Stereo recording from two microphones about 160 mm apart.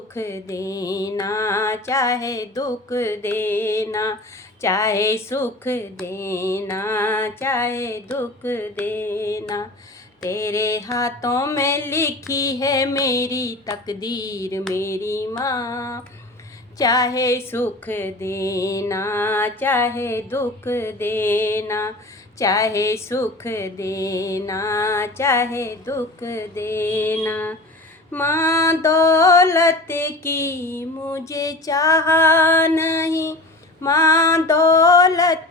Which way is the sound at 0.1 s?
15° left (ahead or behind).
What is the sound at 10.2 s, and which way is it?
Mantra, 15° left (ahead or behind).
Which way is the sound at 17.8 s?
15° left (ahead or behind).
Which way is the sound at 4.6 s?
20° left (ahead or behind).